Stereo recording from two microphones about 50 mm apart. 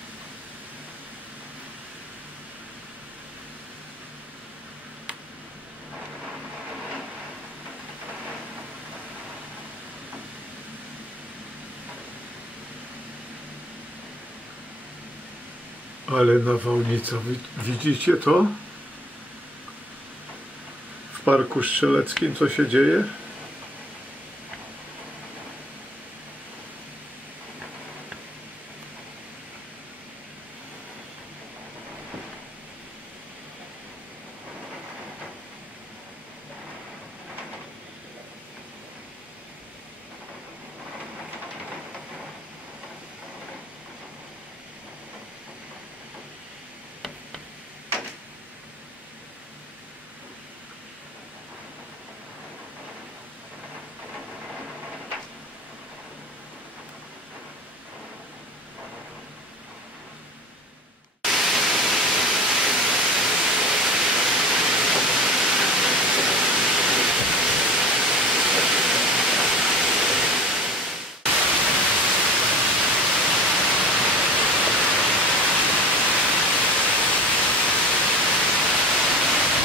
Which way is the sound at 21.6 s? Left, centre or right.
Right.